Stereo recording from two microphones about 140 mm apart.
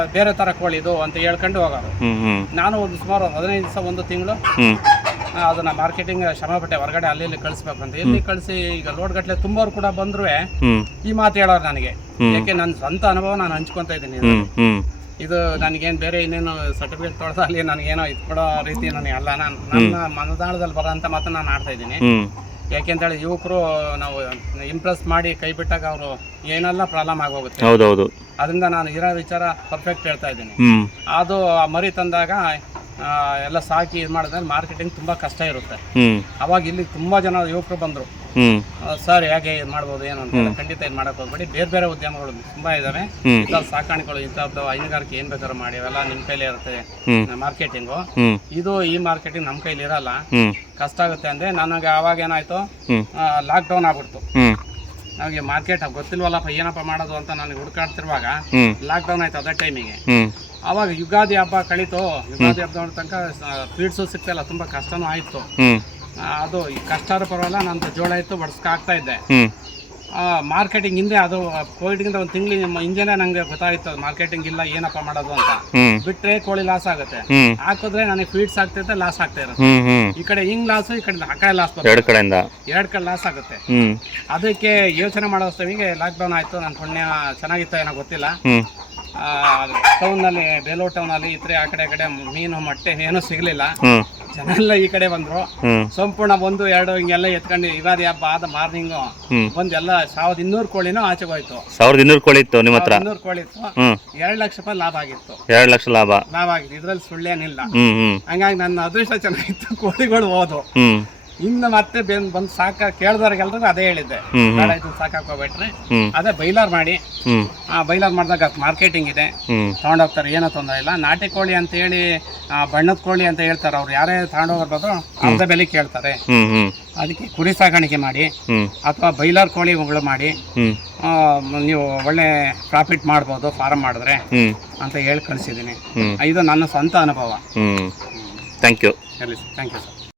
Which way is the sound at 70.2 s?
35° right (ahead or behind).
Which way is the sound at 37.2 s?
20° right (ahead or behind).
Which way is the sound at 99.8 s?
25° right (ahead or behind).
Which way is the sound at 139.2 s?
20° right (ahead or behind).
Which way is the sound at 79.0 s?
25° right (ahead or behind).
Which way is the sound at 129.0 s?
20° right (ahead or behind).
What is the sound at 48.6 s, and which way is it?
Speech, 30° right (ahead or behind).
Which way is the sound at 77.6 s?
30° right (ahead or behind).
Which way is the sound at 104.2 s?
25° right (ahead or behind).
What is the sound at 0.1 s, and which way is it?
Speech, 30° right (ahead or behind).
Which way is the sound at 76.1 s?
35° right (ahead or behind).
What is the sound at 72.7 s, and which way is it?
Speech, 40° right (ahead or behind).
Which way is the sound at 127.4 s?
20° right (ahead or behind).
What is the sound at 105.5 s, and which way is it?
Speech, 5° right (ahead or behind).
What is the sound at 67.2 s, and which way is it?
Speech, 15° right (ahead or behind).